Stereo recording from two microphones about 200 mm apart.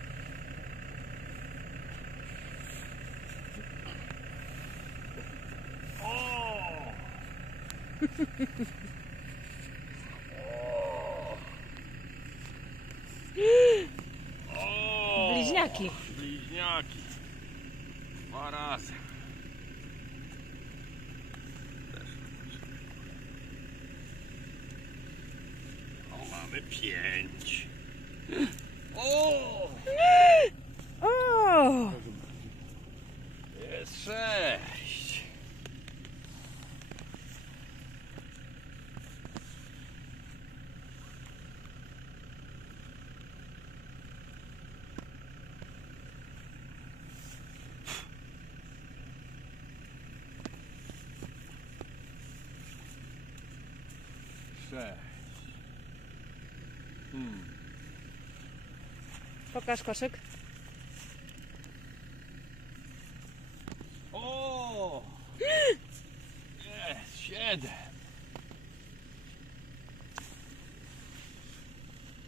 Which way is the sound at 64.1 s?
25° right (ahead or behind).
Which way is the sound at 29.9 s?
Centre (ahead or behind).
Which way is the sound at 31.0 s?
15° left (ahead or behind).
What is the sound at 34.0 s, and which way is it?
Vehicle, 5° left (ahead or behind).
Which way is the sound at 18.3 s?
10° right (ahead or behind).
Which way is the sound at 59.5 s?
5° left (ahead or behind).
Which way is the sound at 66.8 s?
Centre (ahead or behind).